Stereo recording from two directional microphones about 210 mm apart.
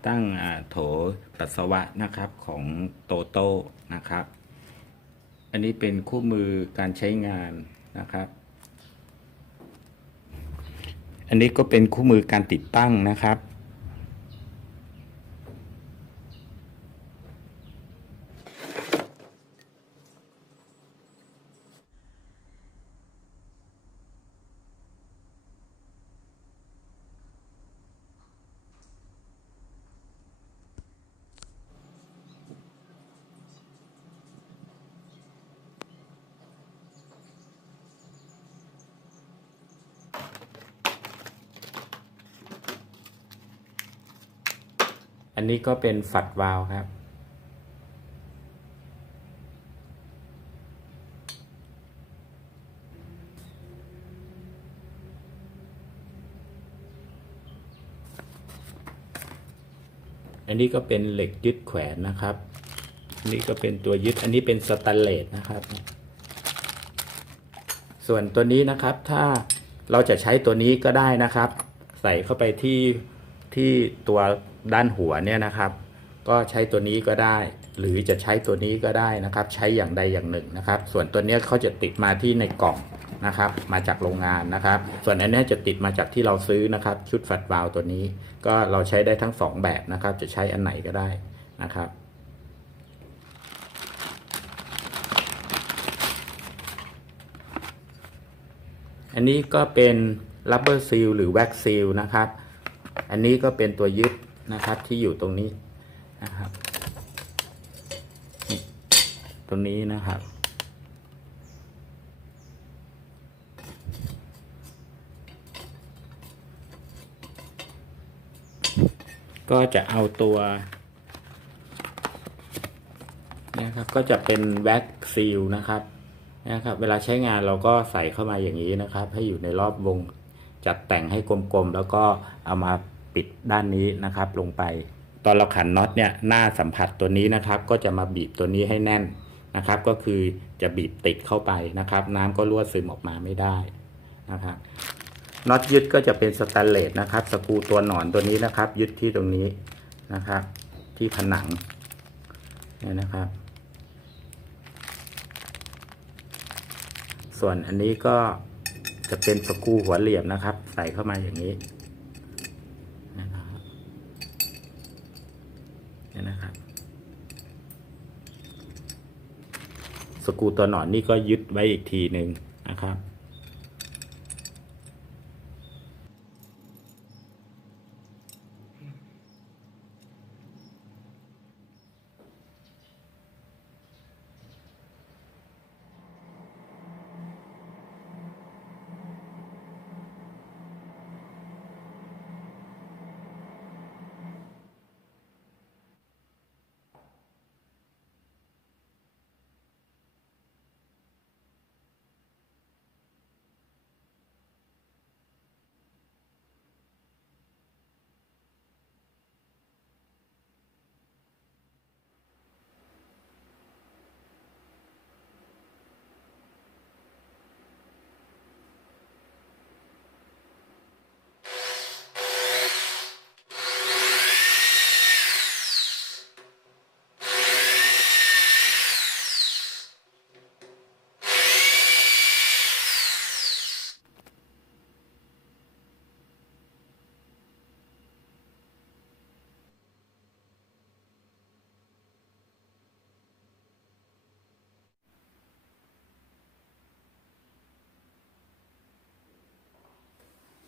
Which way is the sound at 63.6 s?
35° right (ahead or behind).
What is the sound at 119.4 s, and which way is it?
Speech, 35° right (ahead or behind).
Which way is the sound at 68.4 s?
20° right (ahead or behind).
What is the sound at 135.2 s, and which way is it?
Speech, 35° right (ahead or behind).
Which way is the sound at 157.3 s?
15° right (ahead or behind).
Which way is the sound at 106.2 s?
15° right (ahead or behind).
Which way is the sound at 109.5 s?
15° right (ahead or behind).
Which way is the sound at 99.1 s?
20° right (ahead or behind).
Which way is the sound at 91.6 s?
20° right (ahead or behind).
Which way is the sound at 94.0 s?
25° right (ahead or behind).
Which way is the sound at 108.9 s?
5° right (ahead or behind).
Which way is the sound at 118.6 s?
5° right (ahead or behind).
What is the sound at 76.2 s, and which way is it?
Speech, 20° right (ahead or behind).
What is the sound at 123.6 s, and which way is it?
Speech, 25° right (ahead or behind).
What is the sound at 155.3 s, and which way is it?
Crumpling, 5° left (ahead or behind).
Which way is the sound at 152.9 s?
15° right (ahead or behind).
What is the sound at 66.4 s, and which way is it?
Crumpling, 20° right (ahead or behind).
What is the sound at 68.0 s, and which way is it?
Speech, 20° right (ahead or behind).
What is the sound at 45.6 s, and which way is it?
Speech, 20° right (ahead or behind).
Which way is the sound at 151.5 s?
5° left (ahead or behind).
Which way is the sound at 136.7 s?
35° right (ahead or behind).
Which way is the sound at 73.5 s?
10° right (ahead or behind).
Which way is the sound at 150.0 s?
15° right (ahead or behind).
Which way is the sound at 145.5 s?
15° right (ahead or behind).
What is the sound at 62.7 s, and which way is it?
Crumpling, 10° right (ahead or behind).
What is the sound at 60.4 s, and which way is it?
Speech, 25° right (ahead or behind).